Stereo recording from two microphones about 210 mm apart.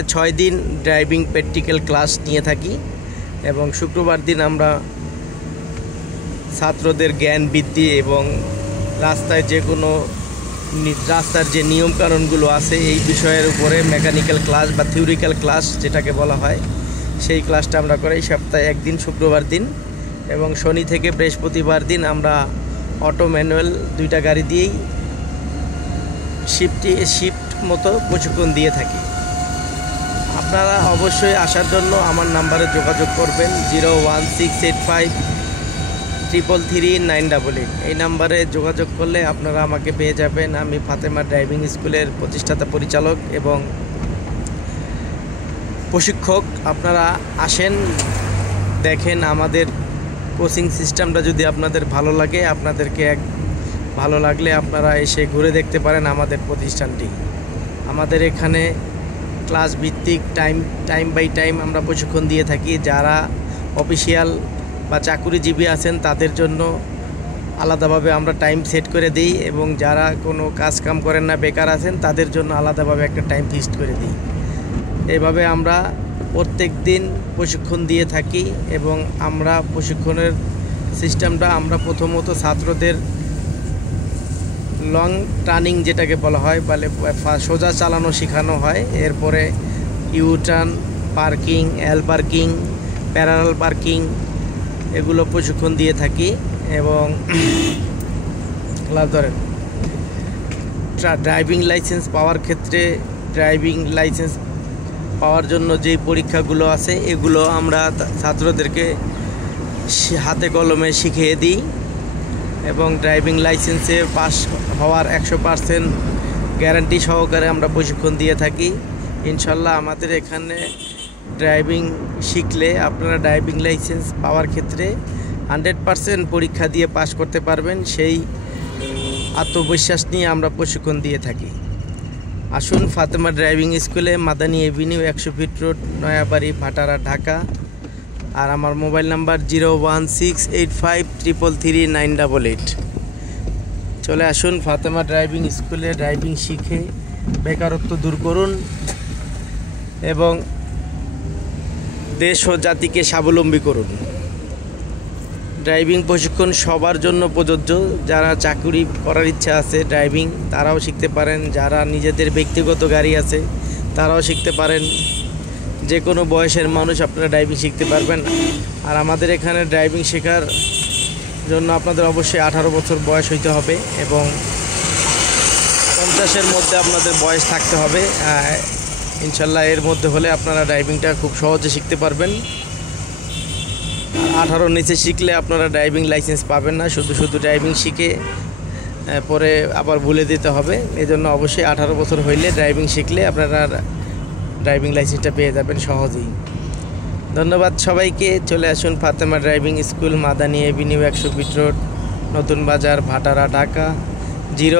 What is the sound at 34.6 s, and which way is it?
Speech, 45° left (ahead or behind).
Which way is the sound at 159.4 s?
50° left (ahead or behind).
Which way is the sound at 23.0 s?
50° left (ahead or behind).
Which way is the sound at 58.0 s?
50° left (ahead or behind).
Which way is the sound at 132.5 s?
45° left (ahead or behind).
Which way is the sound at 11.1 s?
50° left (ahead or behind).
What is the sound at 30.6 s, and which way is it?
Speech, 50° left (ahead or behind).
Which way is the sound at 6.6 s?
50° left (ahead or behind).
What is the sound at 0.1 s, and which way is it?
Speech, 50° left (ahead or behind).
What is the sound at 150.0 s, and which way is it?
Speech, 10° left (ahead or behind).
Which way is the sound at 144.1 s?
50° left (ahead or behind).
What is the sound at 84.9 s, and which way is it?
Speech, 50° left (ahead or behind).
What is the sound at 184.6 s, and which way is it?
Speech, 50° left (ahead or behind).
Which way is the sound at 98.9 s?
50° left (ahead or behind).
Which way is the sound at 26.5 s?
50° left (ahead or behind).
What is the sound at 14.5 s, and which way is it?
Speech, 50° left (ahead or behind).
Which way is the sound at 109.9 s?
50° left (ahead or behind).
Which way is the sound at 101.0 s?
50° left (ahead or behind).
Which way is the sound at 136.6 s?
50° left (ahead or behind).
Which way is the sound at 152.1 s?
50° left (ahead or behind).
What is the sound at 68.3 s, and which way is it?
Speech, 50° left (ahead or behind).